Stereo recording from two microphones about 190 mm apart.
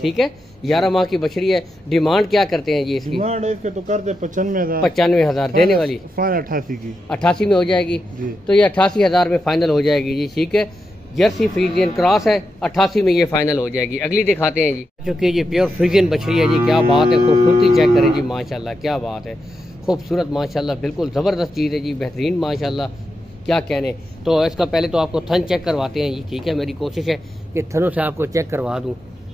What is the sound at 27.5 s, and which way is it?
Speech, 15° right (ahead or behind).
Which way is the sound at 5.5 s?
55° right (ahead or behind).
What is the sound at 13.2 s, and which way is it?
Speech, 15° left (ahead or behind).